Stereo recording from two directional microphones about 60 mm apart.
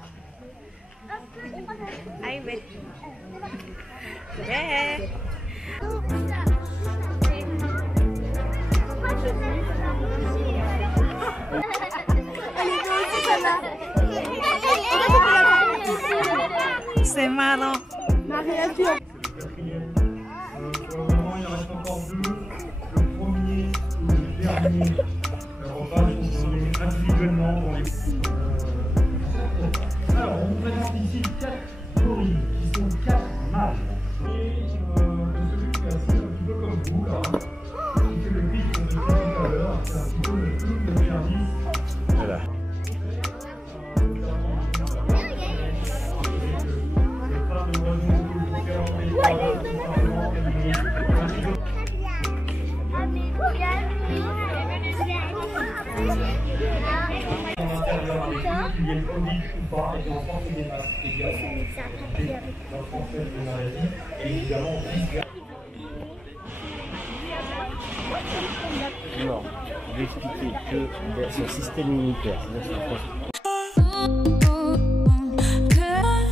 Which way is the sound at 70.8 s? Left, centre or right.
Centre.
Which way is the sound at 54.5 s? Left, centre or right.
Centre.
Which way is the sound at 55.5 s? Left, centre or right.
Centre.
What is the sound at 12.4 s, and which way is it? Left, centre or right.
Chatter, centre.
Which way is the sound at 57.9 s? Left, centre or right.
Centre.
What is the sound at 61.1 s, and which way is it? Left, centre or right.
Speech, right.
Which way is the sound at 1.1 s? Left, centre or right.
Centre.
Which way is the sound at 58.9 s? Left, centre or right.
Centre.